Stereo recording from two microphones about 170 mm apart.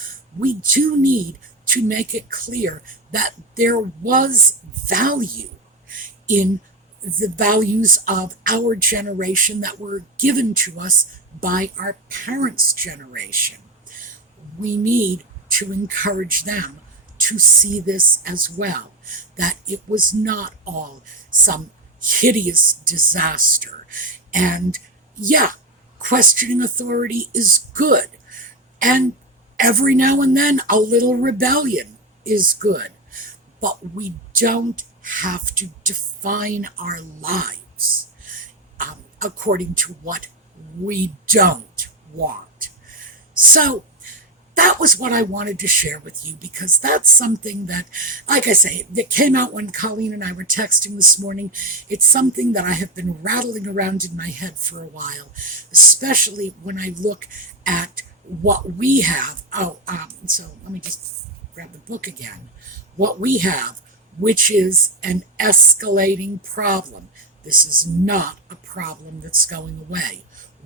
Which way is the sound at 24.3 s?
50° right (ahead or behind).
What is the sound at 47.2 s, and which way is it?
A woman's voice, 55° right (ahead or behind).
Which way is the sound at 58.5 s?
55° right (ahead or behind).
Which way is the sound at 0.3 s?
55° right (ahead or behind).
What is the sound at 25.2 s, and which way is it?
Speech, 55° right (ahead or behind).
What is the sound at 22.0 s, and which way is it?
Speech, 55° right (ahead or behind).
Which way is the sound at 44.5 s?
55° right (ahead or behind).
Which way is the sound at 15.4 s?
55° right (ahead or behind).